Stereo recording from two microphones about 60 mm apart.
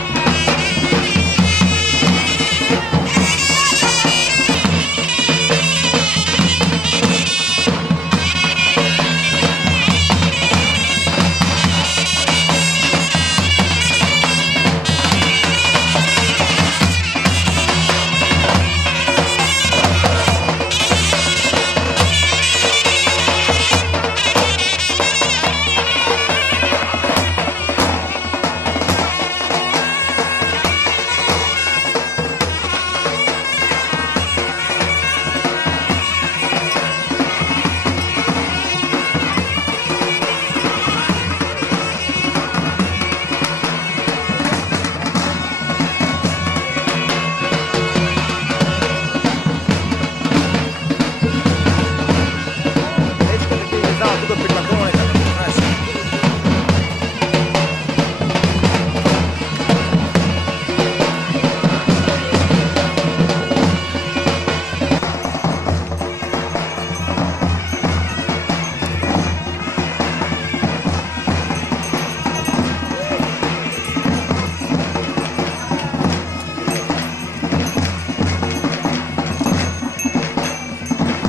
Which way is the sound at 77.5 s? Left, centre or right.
Left.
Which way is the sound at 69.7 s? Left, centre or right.
Left.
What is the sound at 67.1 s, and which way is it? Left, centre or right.
Music, left.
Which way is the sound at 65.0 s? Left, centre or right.
Left.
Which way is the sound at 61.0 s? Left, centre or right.
Centre.